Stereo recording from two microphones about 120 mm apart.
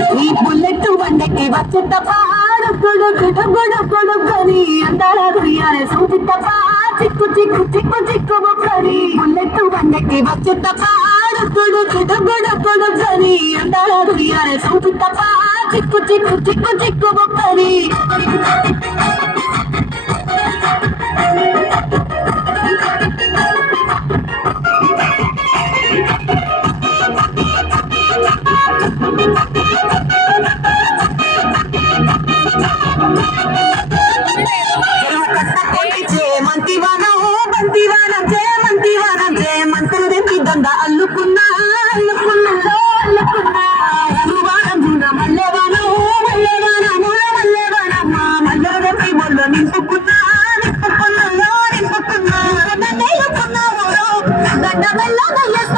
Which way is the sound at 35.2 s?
30° right (ahead or behind).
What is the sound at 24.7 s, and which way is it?
Music, 70° right (ahead or behind).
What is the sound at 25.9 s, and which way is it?
Music, 35° right (ahead or behind).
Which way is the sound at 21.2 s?
30° right (ahead or behind).